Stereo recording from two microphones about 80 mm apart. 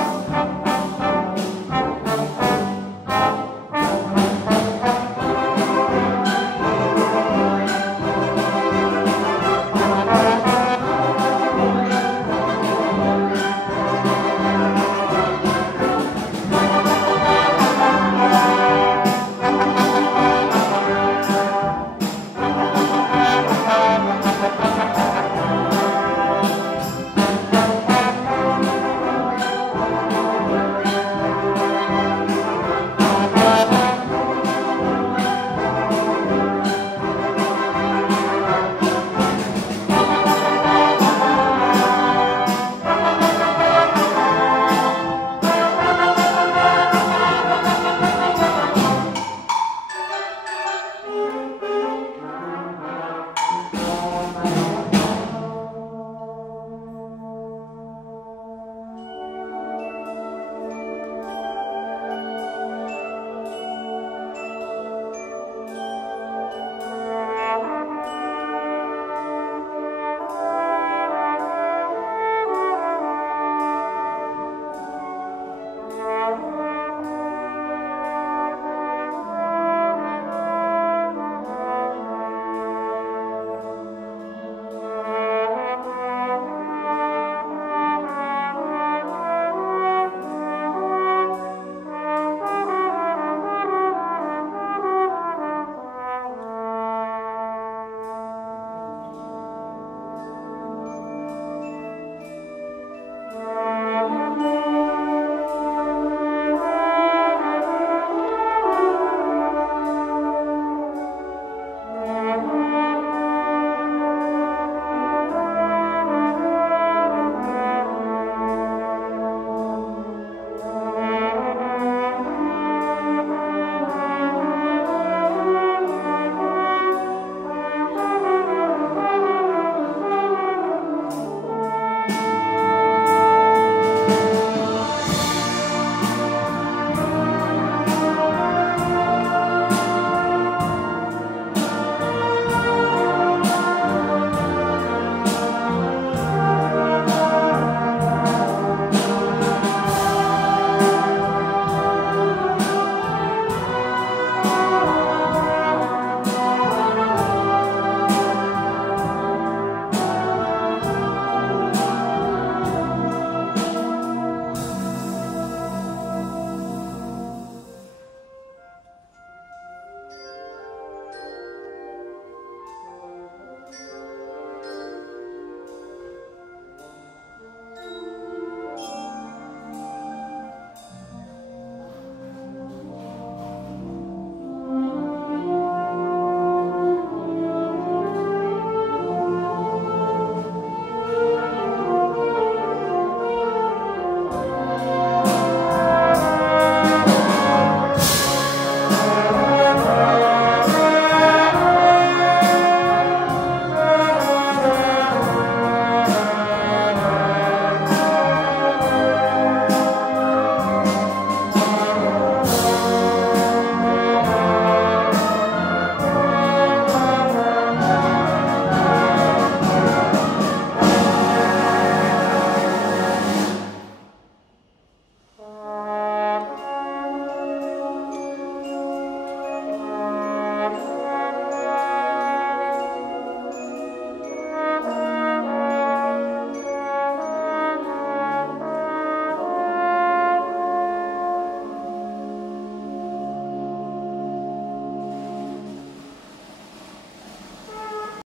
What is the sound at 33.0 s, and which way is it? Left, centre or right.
Music, centre.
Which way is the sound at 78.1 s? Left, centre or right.
Right.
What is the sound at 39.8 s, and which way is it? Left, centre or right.
Music, left.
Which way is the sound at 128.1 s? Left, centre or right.
Right.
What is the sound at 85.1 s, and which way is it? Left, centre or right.
Brass instrument, right.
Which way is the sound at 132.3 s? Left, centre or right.
Right.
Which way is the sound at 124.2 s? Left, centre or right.
Right.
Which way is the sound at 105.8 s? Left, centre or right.
Right.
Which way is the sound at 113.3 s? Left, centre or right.
Right.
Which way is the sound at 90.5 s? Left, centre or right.
Centre.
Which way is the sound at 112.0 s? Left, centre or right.
Right.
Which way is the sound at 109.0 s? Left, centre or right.
Right.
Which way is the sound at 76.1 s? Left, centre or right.
Right.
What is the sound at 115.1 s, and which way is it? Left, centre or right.
Brass instrument, right.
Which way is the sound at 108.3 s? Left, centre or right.
Centre.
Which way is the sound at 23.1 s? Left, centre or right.
Centre.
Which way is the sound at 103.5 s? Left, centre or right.
Right.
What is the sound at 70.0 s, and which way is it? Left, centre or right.
Brass instrument, right.